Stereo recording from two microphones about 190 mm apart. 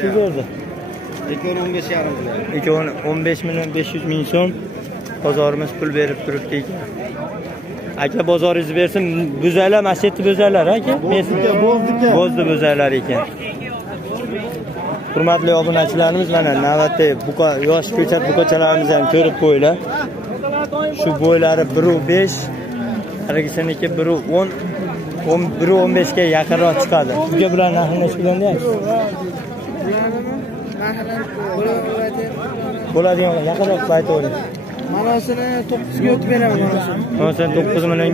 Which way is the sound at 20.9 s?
30° left (ahead or behind).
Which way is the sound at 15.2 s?
15° left (ahead or behind).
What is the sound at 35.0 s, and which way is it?
Speech, 55° left (ahead or behind).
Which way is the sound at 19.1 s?
30° left (ahead or behind).